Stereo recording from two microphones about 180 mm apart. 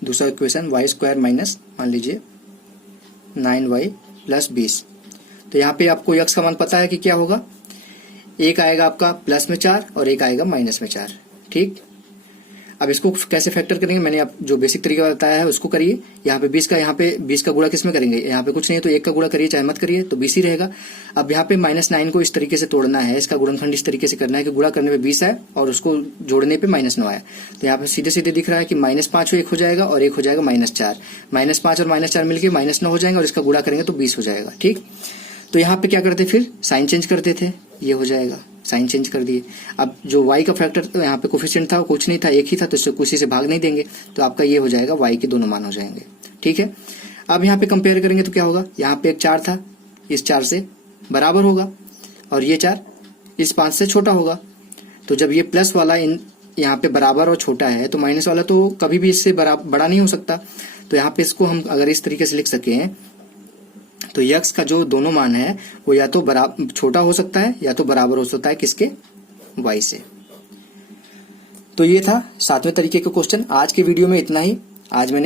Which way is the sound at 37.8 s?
55° left (ahead or behind).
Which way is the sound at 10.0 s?
50° left (ahead or behind).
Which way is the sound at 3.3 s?
45° left (ahead or behind).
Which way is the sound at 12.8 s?
50° left (ahead or behind).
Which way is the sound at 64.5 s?
55° left (ahead or behind).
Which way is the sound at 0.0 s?
45° left (ahead or behind).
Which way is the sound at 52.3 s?
50° left (ahead or behind).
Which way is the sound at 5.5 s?
50° left (ahead or behind).